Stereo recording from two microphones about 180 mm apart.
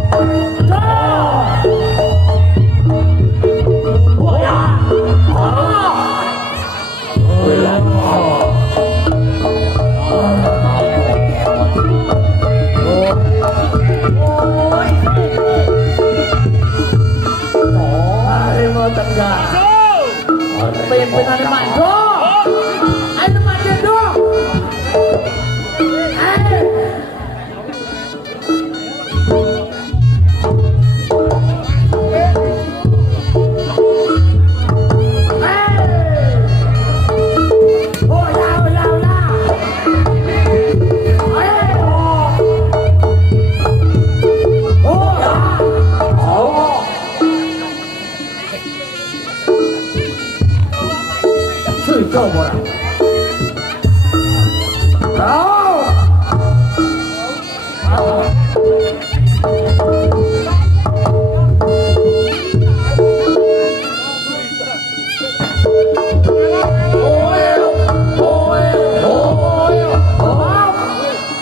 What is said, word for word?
Pimpin ada mando, ada mando dong. Go for it. Oh! Oh!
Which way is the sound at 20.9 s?
20° left (ahead or behind).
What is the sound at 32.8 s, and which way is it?
Music, 20° left (ahead or behind).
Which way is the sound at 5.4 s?
Centre (ahead or behind).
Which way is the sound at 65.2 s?
20° left (ahead or behind).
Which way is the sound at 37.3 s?
20° left (ahead or behind).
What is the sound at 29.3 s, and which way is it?
Music, 20° left (ahead or behind).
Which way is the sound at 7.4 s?
30° left (ahead or behind).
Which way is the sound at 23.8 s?
20° left (ahead or behind).